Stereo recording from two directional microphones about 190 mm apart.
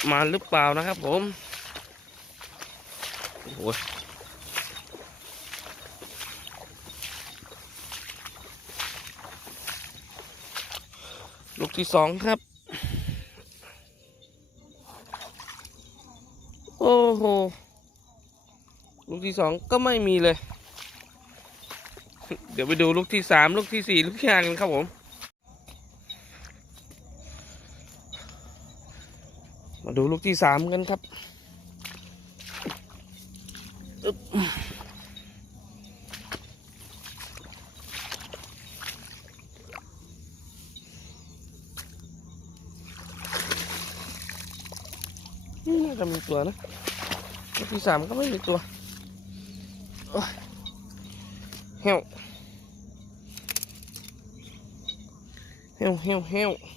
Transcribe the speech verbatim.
มาหรือเปล่านะครับผมโอ้ยลูกที่สองครับโอ้โหลูกที่สองก็ไม่มีเลยเดี๋ยวไปดูลูกที่สามลูกที่สี่ลูกที่ห้ากันครับผมมาดูลูกที่สามกันครับนี่น่าจะมีตัวนะลูกที่สามก็ไม่มีตัวเฮ้วเฮ้วเฮ้วเฮ้ว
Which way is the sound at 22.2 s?
5° left (ahead or behind).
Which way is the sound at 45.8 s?
25° left (ahead or behind).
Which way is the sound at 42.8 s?
15° left (ahead or behind).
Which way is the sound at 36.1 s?
Centre (ahead or behind).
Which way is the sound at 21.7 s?
10° right (ahead or behind).